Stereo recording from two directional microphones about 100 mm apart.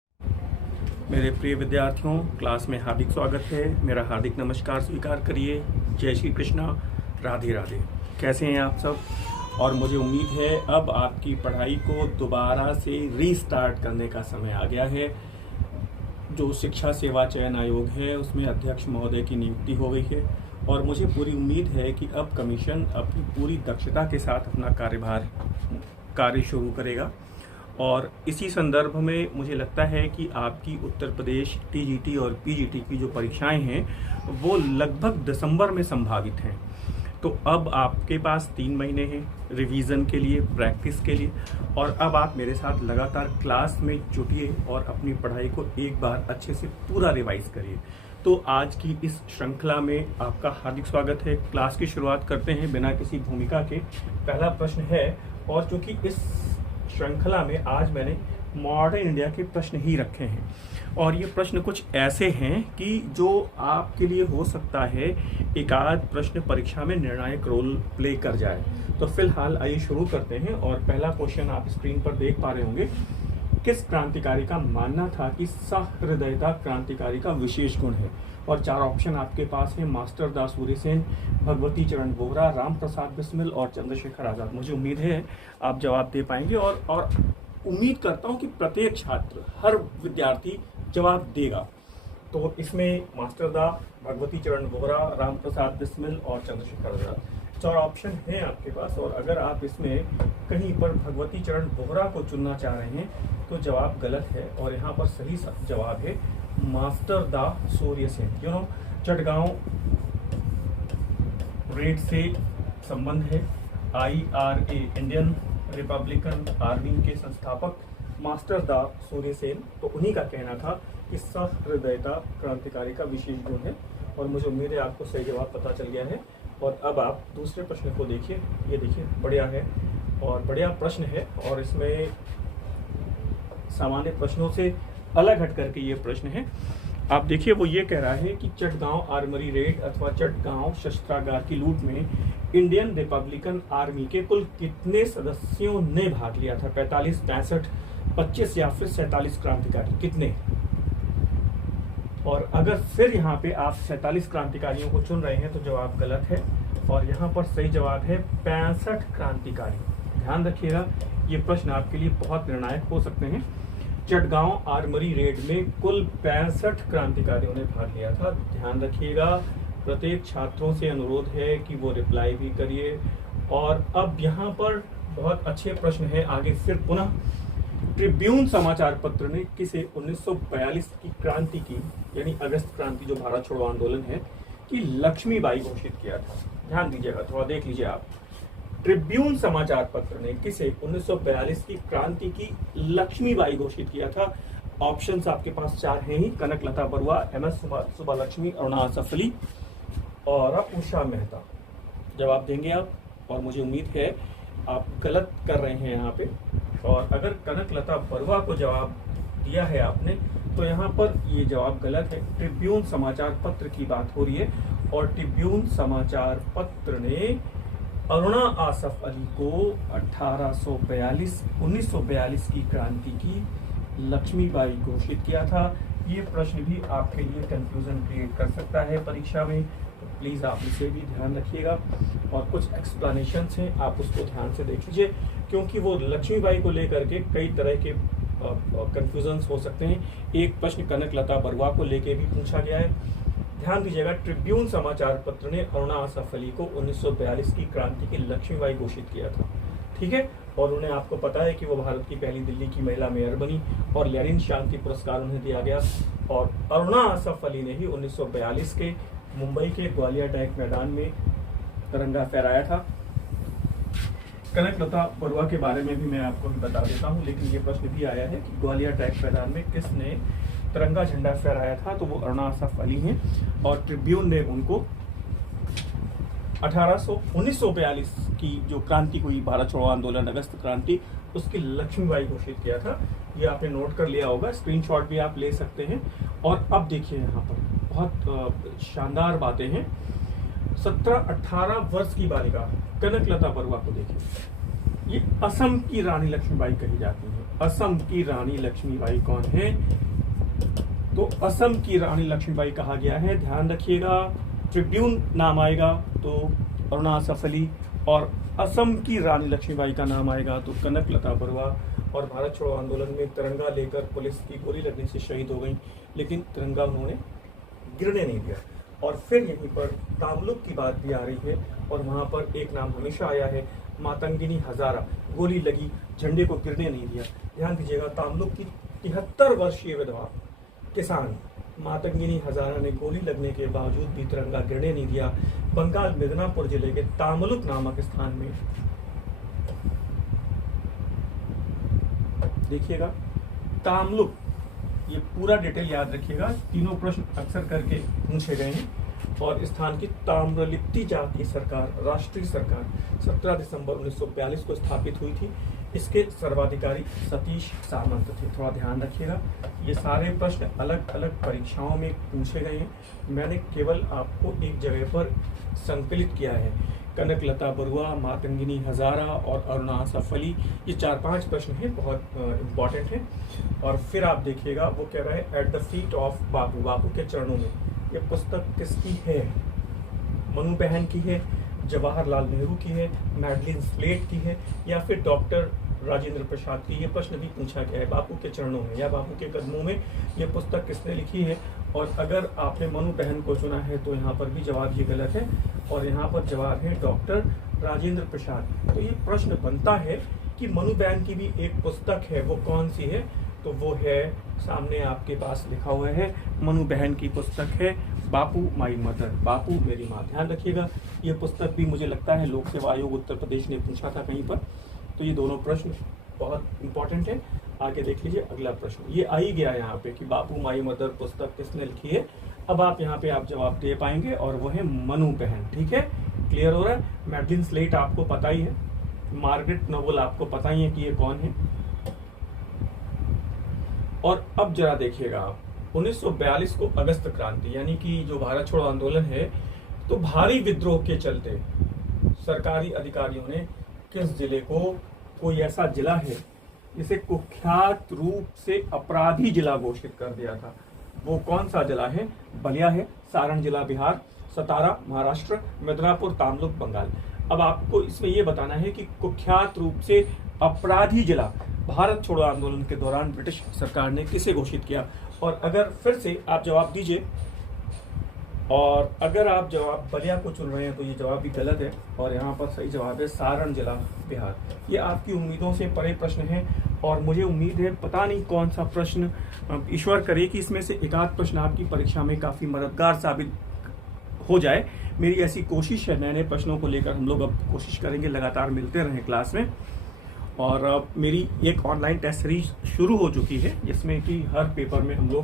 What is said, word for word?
मेरे प्रिय विद्यार्थियों, क्लास में हार्दिक स्वागत है। मेरा हार्दिक नमस्कार स्वीकार करिए। जय श्री कृष्णा, राधे राधे। कैसे हैं आप सब? और मुझे उम्मीद है अब आपकी पढ़ाई को दोबारा से रीस्टार्ट करने का समय आ गया है। जो शिक्षा सेवा चयन आयोग है उसमें अध्यक्ष महोदय की नियुक्ति हो गई है और मुझे पूरी उम्मीद है कि अब कमीशन अपनी पूरी दक्षता के साथ अपना कार्यभार कार्य शुरू करेगा। और इसी संदर्भ में मुझे लगता है कि आपकी उत्तर प्रदेश टीजीटी और पीजीटी की जो परीक्षाएं हैं वो लगभग दिसंबर में संभावित हैं। तो अब आपके पास तीन महीने हैं रिवीजन के लिए, प्रैक्टिस के लिए, और अब आप मेरे साथ लगातार क्लास में जुटिए और अपनी पढ़ाई को एक बार अच्छे से पूरा रिवाइज करिए। तो आज की इस श्रृंखला में आपका हार्दिक स्वागत है। क्लास की शुरुआत करते हैं बिना किसी भूमिका के। पहला प्रश्न है, और चूंकि इस श्रृंखला में आज मैंने मॉडर्न इंडिया के प्रश्न ही रखे हैं और ये प्रश्न कुछ ऐसे हैं कि जो आपके लिए हो सकता है एक आध प्रश्न परीक्षा में निर्णायक रोल प्ले कर जाए। तो फिलहाल आइए शुरू करते हैं। और पहला क्वेश्चन आप स्क्रीन पर देख पा रहे होंगे। किस क्रांतिकारी का मानना था कि सहृदयता क्रांतिकारी का विशेष गुण है? और चार ऑप्शन आपके पास हैं, मास्टर दास सूर्यसेन, भगवती चरण बोहरा, राम प्रसाद बिस्मिल और चंद्रशेखर आजाद। मुझे उम्मीद है आप जवाब दे पाएंगे और और उम्मीद करता हूं कि प्रत्येक छात्र, हर विद्यार्थी जवाब देगा। तो इसमें मास्टर दा, भगवती चरण बोहरा, राम प्रसाद बिस्मिल और चंद्रशेखर आजाद चार ऑप्शन हैं आपके पास। और अगर आप इसमें कहीं पर भगवती चरण बोहरा को चुनना चाह रहे हैं तो जवाब गलत है और यहाँ पर सही जवाब है मास्टर दा Surya Sen. You know Chittagong red से संबंध है। I R A Indian Republican army के संस्थापक मास्टर दा सूर्यसेन, तो उन्हीं का कहना था कि सहृदयता क्रांतिकारी का विशेष गुण है। और मुझे उम्मीद है आपको सही जवाब पता चल गया है। और अब आप दूसरे प्रश्न को देखिए। ये देखिए, बढ़िया है और बढ़िया प्रश्न है और इसमें सामान्य प्रश्नों से अलग हट करके ये प्रश्न है। आप देखिए, वो ये कह रहा है कि चटगांव आर्मरी रेड अथवा चटगांव शस्त्रागार की लूट में इंडियन रिपब्लिकन आर्मी के कुल कितने सदस्यों ने भाग लिया था? पैंतालीस, पैंसठ, पच्चीस या फिर सैंतालीस क्रांतिकारी? कितने? और अगर फिर यहाँ पे आप सैंतालीस क्रांतिकारियों को चुन रहे हैं तो जवाब गलत है और यहाँ पर सही जवाब है पैंसठ क्रांतिकारी। ध्यान रखिएगा, ये प्रश्न आपके लिए बहुत निर्णायक हो सकते हैं। चटगांव आर्मरी रेड में कुल पैंसठ क्रांतिकारियों ने भाग लिया था। ध्यान रखिएगा, प्रत्येक छात्रों से अनुरोध है कि वो रिप्लाई भी करिए। और अब यहाँ पर बहुत अच्छे प्रश्न है आगे फिर पुनः। ट्रिब्यून समाचार पत्र ने किसे उन्नीस सौ बयालीस की क्रांति की, यानी अगस्त क्रांति जो भारत छोड़ो आंदोलन है, कि लक्ष्मीबाई घोषित किया था? ध्यान दीजिएगा, थोड़ा देख लीजिए आप। ट्रिब्यून समाचार पत्र ने किसे उन्नीस सौ बयालीस की क्रांति की लक्ष्मीबाई घोषित किया था? ऑप्शंस आपके पास चार हैं ही, कनकलता बरुआ, एम एस सुब्बालक्ष्मी, अरुणा सफली और उषा मेहता। जवाब देंगे आप? और मुझे उम्मीद है आप गलत कर रहे हैं यहाँ पे। और अगर कनकलता बरुआ को जवाब दिया है आपने तो यहाँ पर ये जवाब गलत है। ट्रिब्यून समाचार पत्र की बात हो रही है और ट्रिब्यून समाचार पत्र ने अरुणा आसफ अली को अठारह सौ बयालीस उन्नीस सौ बयालीस की क्रांति की लक्ष्मीबाई घोषित किया था। ये प्रश्न भी आपके लिए कंफ्यूजन क्रिएट कर सकता है परीक्षा में, तो प्लीज़ आप इसे भी ध्यान रखिएगा। और कुछ एक्सप्लेनेशंस हैं, आप उसको ध्यान से देख लीजिए क्योंकि वो लक्ष्मीबाई को लेकर के कई तरह के कंफ्यूजन्स हो सकते हैं। एक प्रश्न कनकलता बरुआ को लेके भी पूछा गया है। ध्यान दीजिएगा, ट्रिब्यून समाचार पत्र ने अरुणा आसफ अली को उन्नीस सौ बयालीस की क्रांति की लक्ष्मीबाई घोषित किया था, ठीक है। और उन्हें आपको पता है कि वो भारत की पहली दिल्ली की महिला मेयर बनी और लेनिन शांति पुरस्कार उन्हें दिया गया। और अरुणा आसफ अली ने ही उन्नीस सौ बयालीस के मुंबई के ग्वालियर टैंक मैदान में तिरंगा फहराया था। कनकलता बरुआ के बारे में भी मैं आपको बता देता हूँ, लेकिन ये प्रश्न भी आया है कि ग्वालियर टैंक मैदान में किसने तिरंगा झंडा फहराया था, तो वो अरुणा आसफ अली हैं। और ट्रिब्यून ने उनको अठारह सौ उन्नीस सौ बयालीस की जो क्रांति हुई, भारत छोड़ो आंदोलन, अगस्त क्रांति, उसकी लक्ष्मीबाई घोषित किया था। ये आपने नोट कर लिया होगा, स्क्रीनशॉट भी आप ले सकते हैं। और अब देखिए यहाँ पर बहुत शानदार बातें हैं। सत्रह अठारह वर्ष की बालिका कनकलता बरुआ को देखिए, ये असम की रानी लक्ष्मीबाई कही जाती है। असम की रानी लक्ष्मीबाई कौन है, तो असम की रानी लक्ष्मीबाई कहा गया है। ध्यान रखिएगा, ट्रिब्यून नाम आएगा तो अरुणा आसफ अली, और असम की रानी लक्ष्मीबाई का नाम आएगा तो कनकलता बरुआ। और भारत छोड़ो आंदोलन में तिरंगा लेकर पुलिस की गोली लगने से शहीद हो गई, लेकिन तिरंगा उन्होंने गिरने नहीं दिया। और फिर यहीं पर तामलुक की बात भी आ रही है, और वहाँ पर एक नाम हमेशा आया है, मातंगिनी हजारा, गोली लगी, झंडे को गिरने नहीं दिया। ध्यान दीजिएगा, तामलुक की तिहत्तर वर्षीय विधवा किसान मातंगिनी हजारा ने गोली लगने के बावजूद भी तिरंगा गिरने नहीं दिया। बंगाल मिदनापुर जिले के तामलुक नामक स्थान में देखिएगा, तामलुक, ये पूरा डिटेल याद रखिएगा, तीनों प्रश्न अक्सर करके पूछे गए हैं। और स्थान की ताम्रलिप्ति जाति सरकार, राष्ट्रीय सरकार सत्रह दिसंबर उन्नीस सौ बयालीस को स्थापित हुई थी। इसके सर्वाधिकारी सतीश सामंत थे। थोड़ा ध्यान रखिएगा, ये सारे प्रश्न अलग अलग परीक्षाओं में पूछे गए हैं, मैंने केवल आपको एक जगह पर संकलित किया है। कनकलता बरुआ, मातंगिनी हजारा और अरुणा आसफ अली, ये चार पांच प्रश्न हैं, बहुत इम्पॉर्टेंट हैं। और फिर आप देखिएगा, वो कह रहा है एट द फीट ऑफ बापू, बापू के चरणों में। ये पुस्तक किसकी है, मनु बहन की है, जवाहरलाल नेहरू की है, मैडलिन स्लेट की है, या फिर डॉक्टर राजेंद्र प्रसाद की। ये प्रश्न भी पूछा गया है, बापू के चरणों में या बापू के कदमों में ये पुस्तक किसने लिखी है। और अगर आपने मनु बहन को चुना है तो यहाँ पर भी जवाब ये गलत है, और यहाँ पर जवाब है डॉक्टर राजेंद्र प्रसाद। तो ये प्रश्न बनता है कि मनु बहन की भी एक पुस्तक है, वो कौन सी है, तो वो है सामने आपके पास लिखा हुआ है, मनु बहन की पुस्तक है बापू माई मदर, बापू मेरी माँ। ध्यान रखिएगा, ये पुस्तक भी मुझे लगता है लोक सेवा आयोग उत्तर प्रदेश ने पूछा था कहीं पर। तो ये दोनों प्रश्न बहुत इंपॉर्टेंट है। आगे देख लीजिए अगला प्रश्न, ये आ ही गया यहाँ पे कि बापू माई मदर पुस्तक किसने लिखी है। अब आप यहाँ पे आप जवाब दे पाएंगे, और वो है मनु बहन। ठीक है, क्लियर हो रहा है। मैडलिन स्लेट आपको पता ही है, मार्गरेट नोबल आपको पता ही है कि ये कौन है। और अब जरा देखिएगा आप, उन्नीस सौ बयालीस को अगस्त क्रांति, यानी कि जो भारत छोड़ो आंदोलन है, तो भारी विद्रोह के चलते सरकारी अधिकारियों ने किस जिले को, कोई ऐसा जिला है जिसे कुख्यात रूप से अपराधी जिला घोषित कर दिया था। वो कौन सा जिला है, बलिया है, सारण जिला बिहार, सतारा महाराष्ट्र, मिदनापुर तामलुक बंगाल। अब आपको इसमें यह बताना है कि कुख्यात रूप से अपराधी जिला भारत छोड़ो आंदोलन के दौरान ब्रिटिश सरकार ने किसे घोषित किया। और अगर फिर से आप जवाब दीजिए, और अगर आप जवाब बलिया को चुन रहे हैं तो ये जवाब भी गलत है, और यहाँ पर सही जवाब है सारण जिला बिहार। ये आपकी उम्मीदों से परे प्रश्न है, और मुझे उम्मीद है पता नहीं कौन सा प्रश्न, ईश्वर करे कि इसमें से एक आध प्रश्न आपकी परीक्षा में काफ़ी मददगार साबित हो जाए। मेरी ऐसी कोशिश है, नए नए प्रश्नों को लेकर हम लोग अब कोशिश करेंगे, लगातार मिलते रहें क्लास में। और मेरी एक ऑनलाइन टेस्ट सीरीज शुरू हो चुकी है, जिसमें कि हर पेपर में हम लोग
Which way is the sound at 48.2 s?
10° right (ahead or behind).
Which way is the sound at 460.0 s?
90° right.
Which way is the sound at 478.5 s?
10° right (ahead or behind).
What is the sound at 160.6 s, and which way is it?
Speech, 5° left (ahead or behind).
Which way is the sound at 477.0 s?
25° left (ahead or behind).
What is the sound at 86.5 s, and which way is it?
Speech, 60° left (ahead or behind).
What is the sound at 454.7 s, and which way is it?
Speech, 75° right (ahead or behind).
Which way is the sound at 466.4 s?
65° left (ahead or behind).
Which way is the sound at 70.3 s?
30° right (ahead or behind).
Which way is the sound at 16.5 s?
60° left (ahead or behind).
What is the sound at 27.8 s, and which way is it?
Speech, 5° right (ahead or behind).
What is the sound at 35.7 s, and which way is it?
A man's voice, 15° left (ahead or behind).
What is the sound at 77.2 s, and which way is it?
A man's voice, 50° right (ahead or behind).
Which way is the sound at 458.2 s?
90° right.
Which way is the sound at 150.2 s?
65° right (ahead or behind).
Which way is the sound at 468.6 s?
90° left.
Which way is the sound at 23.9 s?
25° left (ahead or behind).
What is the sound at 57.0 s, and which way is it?
Speech, 25° left (ahead or behind).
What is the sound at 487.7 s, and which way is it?
A man's voice, 40° right (ahead or behind).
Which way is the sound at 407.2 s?
20° right (ahead or behind).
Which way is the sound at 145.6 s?
60° right (ahead or behind).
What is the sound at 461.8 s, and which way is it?
A man's voice, 10° left (ahead or behind).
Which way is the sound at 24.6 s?
5° left (ahead or behind).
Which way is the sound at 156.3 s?
15° left (ahead or behind).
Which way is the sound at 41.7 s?
20° left (ahead or behind).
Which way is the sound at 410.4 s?
90° right.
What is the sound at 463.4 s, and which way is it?
Speech, 55° left (ahead or behind).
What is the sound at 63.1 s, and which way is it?
Speech, 40° right (ahead or behind).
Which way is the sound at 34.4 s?
15° left (ahead or behind).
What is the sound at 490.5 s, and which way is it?
Speech, 50° right (ahead or behind).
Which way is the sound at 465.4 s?
45° left (ahead or behind).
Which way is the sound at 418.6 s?
90° right.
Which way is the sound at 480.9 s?
45° right (ahead or behind).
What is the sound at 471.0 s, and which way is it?
A man's voice, 30° left (ahead or behind).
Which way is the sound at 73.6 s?
50° right (ahead or behind).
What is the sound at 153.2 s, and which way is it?
Speech, 25° right (ahead or behind).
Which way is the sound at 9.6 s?
50° left (ahead or behind).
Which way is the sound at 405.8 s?
25° left (ahead or behind).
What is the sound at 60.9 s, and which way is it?
Speech, 15° right (ahead or behind).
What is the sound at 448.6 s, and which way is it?
Speech, 35° right (ahead or behind).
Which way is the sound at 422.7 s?
90° right.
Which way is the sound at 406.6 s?
5° left (ahead or behind).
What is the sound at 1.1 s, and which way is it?
Speech, 5° right (ahead or behind).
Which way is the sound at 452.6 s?
15° right (ahead or behind).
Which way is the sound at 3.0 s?
20° left (ahead or behind).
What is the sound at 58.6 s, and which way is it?
Speech, 25° left (ahead or behind).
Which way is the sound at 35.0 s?
Centre (ahead or behind).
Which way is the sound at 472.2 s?
40° left (ahead or behind).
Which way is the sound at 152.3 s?
65° right (ahead or behind).